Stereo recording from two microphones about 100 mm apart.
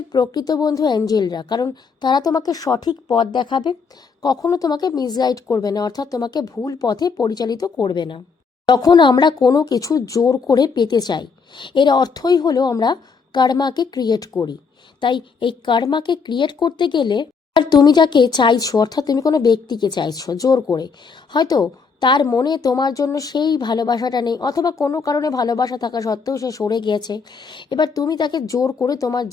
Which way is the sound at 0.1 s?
40° left (ahead or behind).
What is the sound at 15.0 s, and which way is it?
A woman's voice, 55° left (ahead or behind).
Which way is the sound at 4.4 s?
35° left (ahead or behind).